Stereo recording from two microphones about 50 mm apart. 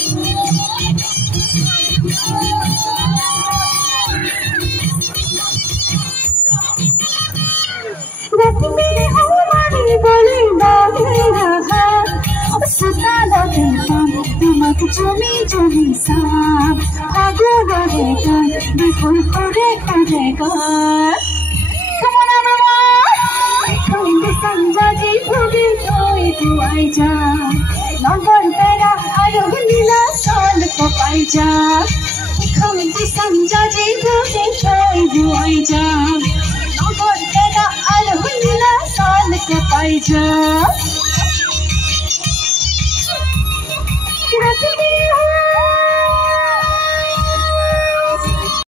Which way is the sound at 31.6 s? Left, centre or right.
Right.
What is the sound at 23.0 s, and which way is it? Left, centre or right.
Music, left.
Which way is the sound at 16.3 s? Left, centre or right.
Left.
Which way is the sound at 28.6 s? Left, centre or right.
Left.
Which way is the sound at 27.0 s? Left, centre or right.
Left.